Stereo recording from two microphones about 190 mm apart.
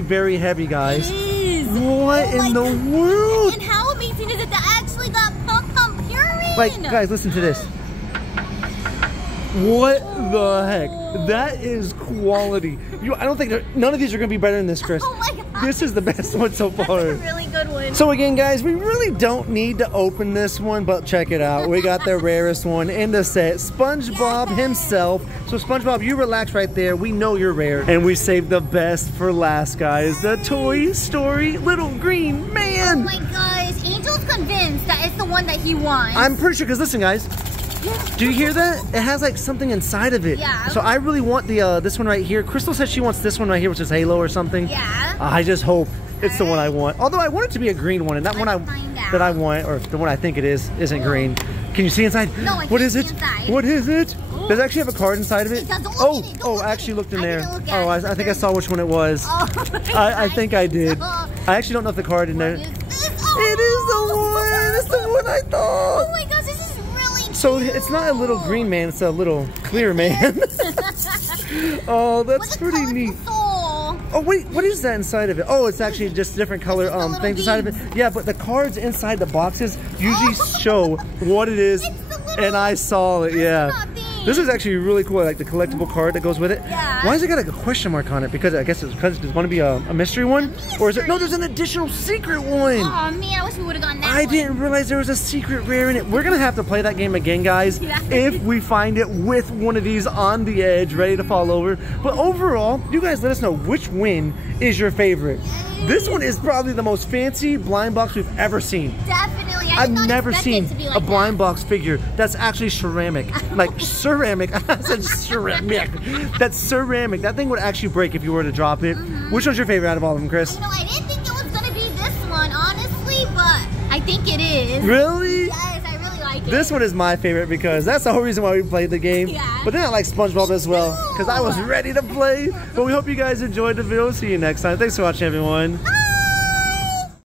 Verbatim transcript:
Very heavy, guys. It is. What oh in the God. world? And how amazing is it that actually got pump pump urine? Like, guys, listen to this. What the heck? That is quality. You, I don't think there, none of these are gonna be better than this, Chris. Oh my God. This is the best one so far. That's a really good one. So again, guys, we really don't need to open this one, but check it out. We got the rarest one in the set, SpongeBob yes. himself. So SpongeBob, you relax right there. We know you're rare. And we saved the best for last, guys. The Toy Story Little Green Man. Oh my gosh, Angel's convinced that it's the one that he wants. I'm pretty sure, because listen, guys. Do you hear that? It has like something inside of it. Yeah. So I really want the uh, this one right here. Crystal says she wants this one right here, which is Halo or something. Yeah. Uh, I just hope it's the one I want. Although I want it to be a green one, and that Let's one I that I want, or the one I think it is, isn't green. Can you see inside? No, I can't What is it? Inside. What is it? Ooh. Does it actually have a card inside of it? it does. Don't oh, it. oh, I actually looked in there. I oh, I, I think I saw which one it was. Oh, I, I think I did. I actually don't know if the card in there. What is this? Oh. It is the one. It's the one I thought. Oh my gosh, this is. So it's not a little green man, it's a little clear man. Oh, that's pretty neat. Soul. Oh wait, what is that inside of it? Oh, it's actually just different color um things inside of it. Yeah, but the cards inside the boxes usually show what it is, and I saw it. Yeah. This is actually really cool, like the collectible card that goes with it. Yeah. Why has it got like a question mark on it? Because I guess it's because it's going to be a, a mystery one? A mystery. Or is it? No, there's an additional secret one. Oh man, I wish we would have gotten that I one. didn't realize there was a secret rare in it. We're going to have to play that game again, guys, yeah. if we find it with one of these on the edge, ready to fall over. But overall, you guys let us know which win is your favorite. This one is probably the most fancy blind box we've ever seen. Definitely. I I've never seen like a blind that. box figure that's actually ceramic. Like ceramic. I said ceramic. That's ceramic. That thing would actually break if you were to drop it. Mm-hmm. Which one's your favorite out of all of them, Chris? You know, I didn't think it was going to be this one, honestly, but I think it is. Really? Yes, I really like it. This one is my favorite because that's the whole reason why we played the game. Yeah. But then I like SpongeBob as well because I was ready to play. But we hope you guys enjoyed the video. See you next time. Thanks for watching, everyone. Bye.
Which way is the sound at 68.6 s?
Centre (ahead or behind).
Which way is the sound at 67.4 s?
5° left (ahead or behind).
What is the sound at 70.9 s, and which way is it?
Speech, 20° left (ahead or behind).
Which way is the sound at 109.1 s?
15° left (ahead or behind).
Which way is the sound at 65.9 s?
25° left (ahead or behind).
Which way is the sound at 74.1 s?
5° left (ahead or behind).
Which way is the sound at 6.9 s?
10° left (ahead or behind).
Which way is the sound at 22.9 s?
Centre (ahead or behind).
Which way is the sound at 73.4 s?
25° left (ahead or behind).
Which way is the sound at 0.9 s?
35° left (ahead or behind).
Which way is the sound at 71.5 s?
Centre (ahead or behind).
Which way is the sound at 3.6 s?
35° left (ahead or behind).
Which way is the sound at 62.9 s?
15° left (ahead or behind).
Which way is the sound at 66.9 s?
30° left (ahead or behind).